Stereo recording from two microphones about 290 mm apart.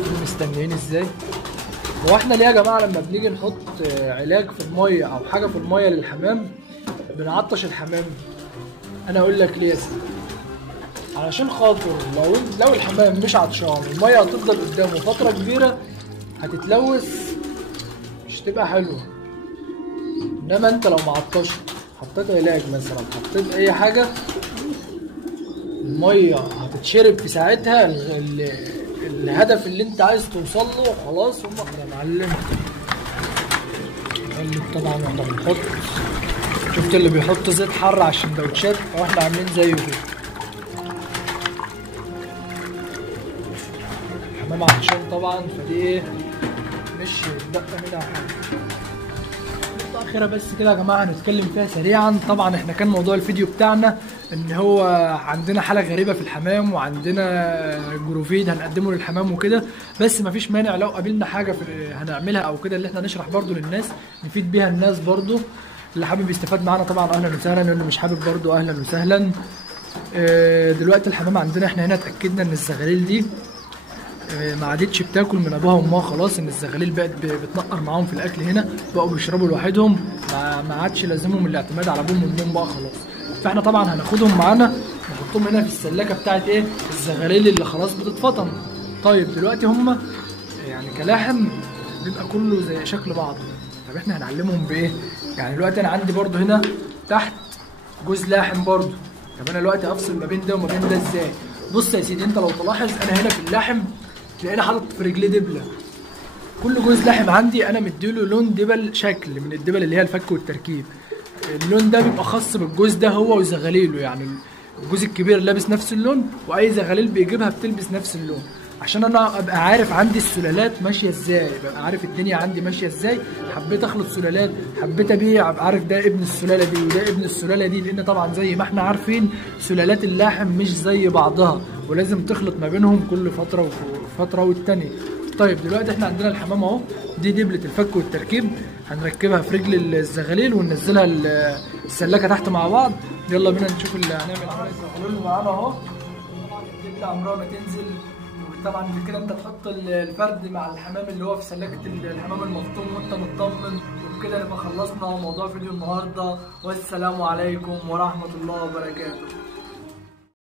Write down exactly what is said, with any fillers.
مستنيين ازاي. هو احنا ليه يا جماعه لما بنيجي نحط علاج في الميه او حاجه في الميه للحمام بنعطش الحمام؟ انا اقول لك ليه يا سيدي. علشان خاطر لو لو الحمام مش عطشان الميه هتفضل قدامه فتره كبيره هتتلوث مش تبقى حلوه. انما انت لو معطشت حطيت علاج مثلا حطيت اي حاجه الميه هتتشرب في ساعتها. الهدف اللي انت عايز توصل له خلاص. هم يا معلم قلب طبعا واحنا بنحط. شفت اللي بيحط زيت حر على السندوتشات واحنا عاملين زيه كده. الحمام عطشان طبعا فدي ايه مش بقى منها حاجه. نقطة أخيرة بس كده يا جماعة هنتكلم فيها سريعا. طبعا احنا كان موضوع الفيديو بتاعنا ان هو عندنا حالة غريبة في الحمام وعندنا جروفيد هنقدمه للحمام وكده، بس مفيش مانع لو قابلنا حاجة في هنعملها او كده اللي احنا نشرح برضو للناس نفيد بيها الناس برضو. اللي حابب يستفاد معانا طبعا اهلا وسهلا، واللي مش حابب برضو اهلا وسهلا. دلوقتي الحمام عندنا احنا هنا اتأكدنا ان الزغاليل دي ما عادتش بتاكل من ابوها وامها خلاص، ان الزغاليل بقت بتنقر معاهم في الاكل هنا، بقوا بيشربوا لوحدهم، ما عادش لازمهم الاعتماد على ابوهم وامهم بقى خلاص. فاحنا طبعا هناخدهم معانا نحطهم هنا في السلاكه بتاعت ايه الزغاليل اللي خلاص بتتفطم. طيب دلوقتي هم يعني كلاحم بيبقى كله زي شكل بعض. طب احنا هنعلمهم بايه؟ يعني دلوقتي انا عندي برده هنا تحت جوز لاحم برده. طب انا دلوقتي افصل ما بين ده وما بين ده ازاي؟ بص يا سيدي، انت لو تلاحظ انا هنا في اللحم تلاقيني حاطط في رجليه دبله. كل جوز لحم عندي انا مديله لون دبل شكل من الدبل اللي هي الفك والتركيب. اللون ده بيبقى خاص بالجوز ده هو وزغاليله، يعني الجوز الكبير لابس نفس اللون واي زغاليل بيجيبها بتلبس نفس اللون، عشان انا ابقى عارف عندي السلالات ماشيه ازاي، ابقى عارف الدنيا عندي ماشيه ازاي. حبيت اخلط سلالات، حبيت ابيع، ابقى عارف ده ابن السلاله دي وده ابن السلاله دي، لان طبعا زي ما احنا عارفين سلالات اللحم مش زي بعضها ولازم تخلط ما بينهم كل فتره وفتره والتانيه. طيب دلوقتي احنا عندنا الحمام اهو، دي دبله الفك والتركيب هنركبها في رجل الزغاليل وننزلها السلاكه تحت مع بعض. يلا بينا نشوف اللي هنعمل. الزغاليل معانا اهو، الدبله عمرها ما تنزل. طبعا كده انت تحط الفرد مع الحمام اللي هو في سلاكه الحمام المفطوم وانت مطمن. وبكده نبقى خلصنا موضوع فيديو النهارده، والسلام عليكم ورحمه الله وبركاته.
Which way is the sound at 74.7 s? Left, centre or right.
Centre.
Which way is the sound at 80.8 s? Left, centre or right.
Right.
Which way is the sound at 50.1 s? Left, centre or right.
Right.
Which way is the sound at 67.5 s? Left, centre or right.
Right.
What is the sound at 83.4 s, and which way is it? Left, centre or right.
Speech, centre.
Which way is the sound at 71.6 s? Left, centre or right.
Centre.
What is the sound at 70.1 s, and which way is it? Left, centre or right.
Speech, right.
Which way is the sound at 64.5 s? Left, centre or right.
Right.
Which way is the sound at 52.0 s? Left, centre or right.
Centre.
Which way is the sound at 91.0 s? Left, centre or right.
Centre.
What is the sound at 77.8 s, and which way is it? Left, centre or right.
Speech, centre.